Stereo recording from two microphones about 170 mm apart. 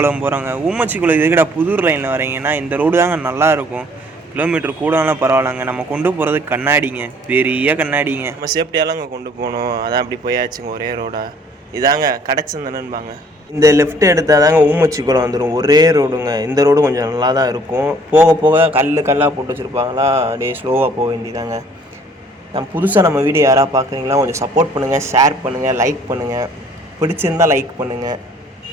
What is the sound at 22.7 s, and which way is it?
Speech, 10° right (ahead or behind).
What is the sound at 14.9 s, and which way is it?
Speech, 20° right (ahead or behind).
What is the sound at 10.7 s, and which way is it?
Speech, 60° right (ahead or behind).